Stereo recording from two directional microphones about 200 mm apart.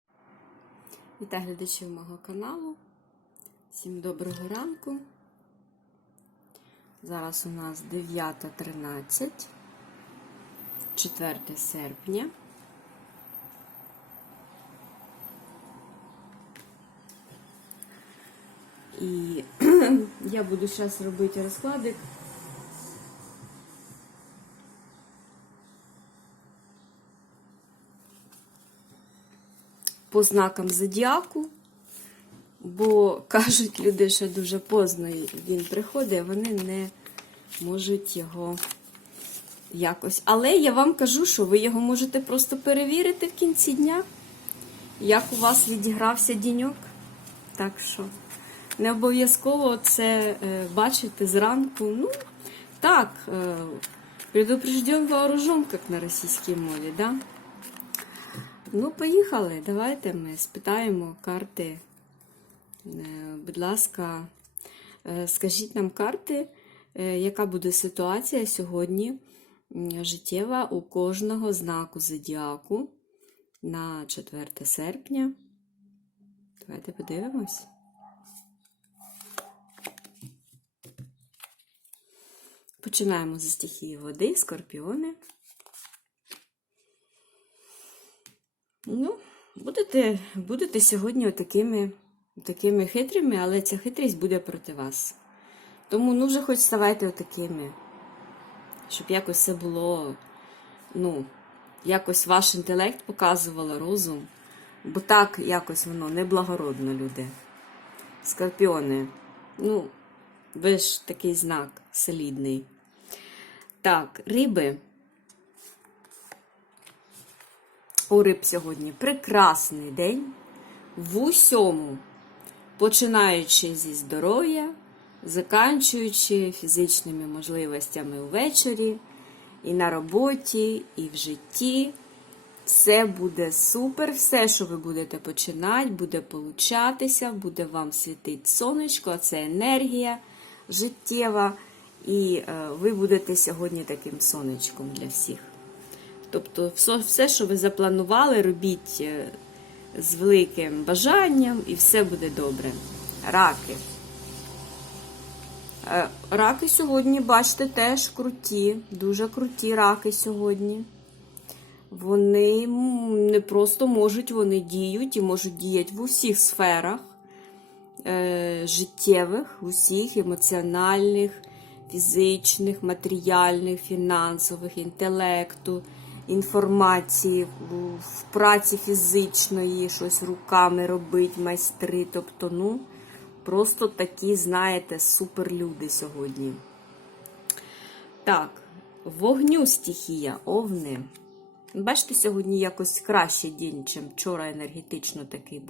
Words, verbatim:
Вітаю глядачів мого каналу. Всім доброго ранку. Зараз у нас дев'ята тринадцять, четверте серпня. І я буду зараз робити розкладик. По знакам зодіаку, бо кажуть люди, що дуже поздно він приходить, а вони не можуть його якось. Але я вам кажу, що ви його можете просто перевірити в кінці дня, як у вас відігрався діньок. Так що не обов'язково це бачити зранку. Ну, так, предупрежден вооружен, як на російській мові, да? Ну, поїхали. Давайте ми спитаємо карти. Будь ласка, скажіть нам карти, яка буде ситуація сьогодні життєва у кожного знаку зодіаку на четверте серпня. Давайте подивимось. Починаємо зі стихії води, скорпіони. Ну, будете, будете сьогодні такими, такими хитрими, але ця хитрість буде проти вас. Тому, ну, вже хоч ставайте отакими, щоб якось це було, ну, якось ваш інтелект показувало, розум. Бо так якось воно неблагородно, люди. Скорпіони, ну, ви ж такий знак солідний. Так, риби. У риб сьогодні прекрасний день в усьому, починаючи зі здоров'я, закінчуючи фізичними можливостями увечері, і на роботі, і в житті. Все буде супер, все, що ви будете починати, буде получатися, буде вам світити сонечко, це енергія життєва, і ви будете сьогодні таким сонечком для всіх. Тобто все, що ви запланували, робіть з великим бажанням, і все буде добре. Раки. Раки сьогодні, бачите, теж круті, дуже круті раки сьогодні. Вони не просто можуть, вони діють і можуть діяти в усіх сферах е, життєвих, в усіх емоціональних, фізичних, матеріальних, фінансових, інтелекту, інформації, в праці фізичної, щось руками робить, майстри. Тобто, ну, просто такі, знаєте, суперлюди сьогодні. Так, вогню стихія, овни. Бачите, сьогодні якось кращий день, ніж вчора енергетично такий був.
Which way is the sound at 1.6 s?
25° left (ahead or behind).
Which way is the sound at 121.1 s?
30° left (ahead or behind).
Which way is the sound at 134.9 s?
25° left (ahead or behind).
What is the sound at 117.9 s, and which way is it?
Speech, 15° left (ahead or behind).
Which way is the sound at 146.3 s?
35° left (ahead or behind).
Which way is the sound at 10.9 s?
25° left (ahead or behind).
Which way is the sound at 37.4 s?
25° left (ahead or behind).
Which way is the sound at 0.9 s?
15° left (ahead or behind).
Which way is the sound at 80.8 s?
Centre (ahead or behind).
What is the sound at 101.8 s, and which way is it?
Speech, 30° left (ahead or behind).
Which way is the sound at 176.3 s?
15° left (ahead or behind).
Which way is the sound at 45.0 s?
20° left (ahead or behind).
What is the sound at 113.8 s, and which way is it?
Speech, 35° left (ahead or behind).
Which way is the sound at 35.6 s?
35° left (ahead or behind).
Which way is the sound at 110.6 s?
20° left (ahead or behind).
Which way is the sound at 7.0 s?
20° left (ahead or behind).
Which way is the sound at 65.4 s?
25° left (ahead or behind).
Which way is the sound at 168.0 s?
30° left (ahead or behind).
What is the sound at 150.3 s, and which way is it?
Speech, 30° left (ahead or behind).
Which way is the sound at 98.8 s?
30° left (ahead or behind).